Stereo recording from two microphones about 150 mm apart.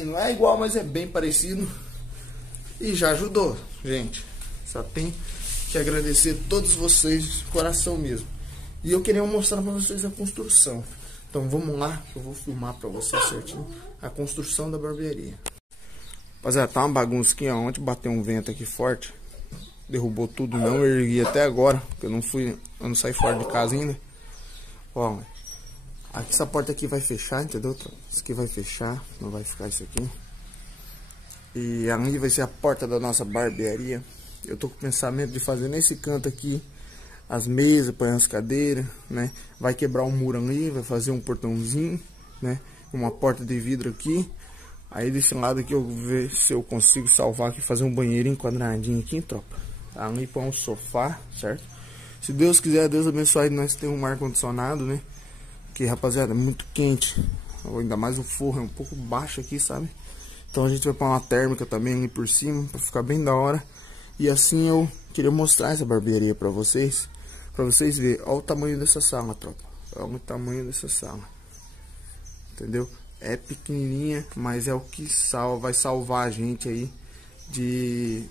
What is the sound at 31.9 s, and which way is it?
Speech, 20° left (ahead or behind).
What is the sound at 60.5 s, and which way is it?
Speech, 30° left (ahead or behind).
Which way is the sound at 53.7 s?
Centre (ahead or behind).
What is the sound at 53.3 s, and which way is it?
Speech, 15° left (ahead or behind).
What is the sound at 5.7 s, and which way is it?
Speech, centre (ahead or behind).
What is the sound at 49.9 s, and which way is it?
A man's voice, 10° right (ahead or behind).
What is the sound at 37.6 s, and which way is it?
Speech, 25° left (ahead or behind).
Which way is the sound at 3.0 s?
Centre (ahead or behind).